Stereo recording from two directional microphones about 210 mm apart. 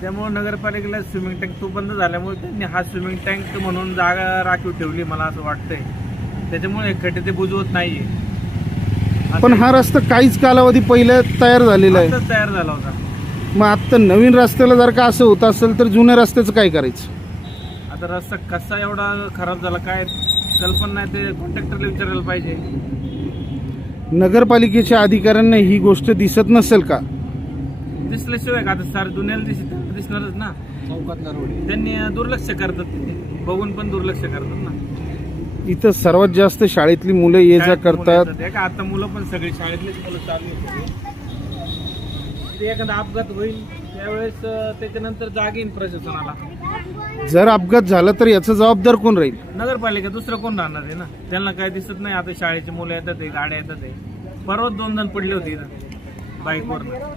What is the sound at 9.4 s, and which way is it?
A man's voice, 5° right (ahead or behind).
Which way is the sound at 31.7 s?
25° left (ahead or behind).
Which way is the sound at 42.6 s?
20° right (ahead or behind).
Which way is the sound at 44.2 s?
10° right (ahead or behind).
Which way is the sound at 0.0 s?
15° left (ahead or behind).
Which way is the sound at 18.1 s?
15° left (ahead or behind).